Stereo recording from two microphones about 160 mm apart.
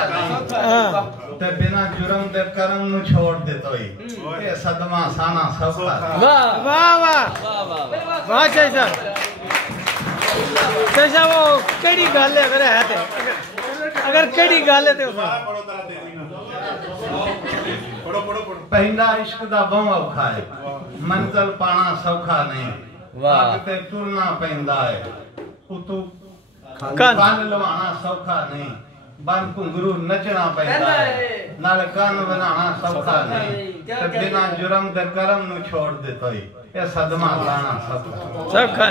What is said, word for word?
ते बिना जुर्म दे करम नु छोड़ देतो ही ये सदमा साना सब वाह वाह वाह वाह चाचा चाचा वो केड़ी गल है अगर है ते अगर केड़ी गल है ते पढ़ो पढ़ो पढ़ो पहला इश्क दा बहु औखा है मंजिल पाना सौखा नहीं वाह ते टुरना पैंदा है उतू कान लवाना सौखा नहीं बन घुंगरू नचना पैंदा है नाल कान बनाना सौखा नहीं ते बिना जुर्म दे करम नु छोड़ देतो ही ये सदमा लाना सौखा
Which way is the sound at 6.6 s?
10° left (ahead or behind).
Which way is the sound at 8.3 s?
10° left (ahead or behind).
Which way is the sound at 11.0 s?
20° left (ahead or behind).